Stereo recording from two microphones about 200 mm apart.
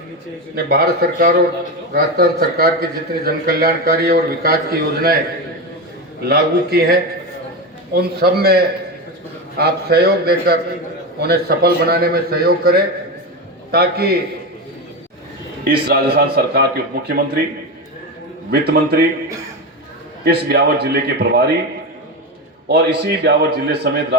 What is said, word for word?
ने भारत सरकार और राजस्थान सरकार की जितनी जन कल्याणकारी और विकास की योजनाएं लागू की हैं उन सब में आप सहयोग देकर उन्हें सफल बनाने में सहयोग करें ताकि इस राजस्थान सरकार के उप मुख्यमंत्री, वित्त मंत्री, इस ब्यावर जिले के प्रभारी और इसी ब्यावर जिले समेत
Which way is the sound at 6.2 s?
50° right (ahead or behind).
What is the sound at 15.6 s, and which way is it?
A man's voice, 50° right (ahead or behind).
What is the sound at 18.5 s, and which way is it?
A man's voice, 50° right (ahead or behind).